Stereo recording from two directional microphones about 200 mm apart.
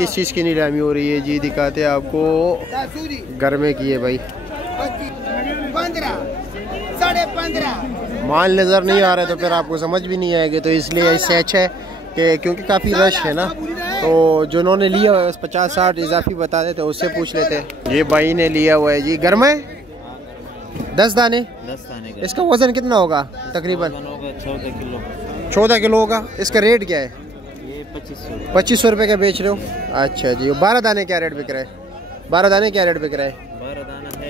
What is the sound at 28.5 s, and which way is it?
Speech, 20° right (ahead or behind).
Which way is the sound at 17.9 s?
5° right (ahead or behind).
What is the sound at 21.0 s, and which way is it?
Speech, 20° right (ahead or behind).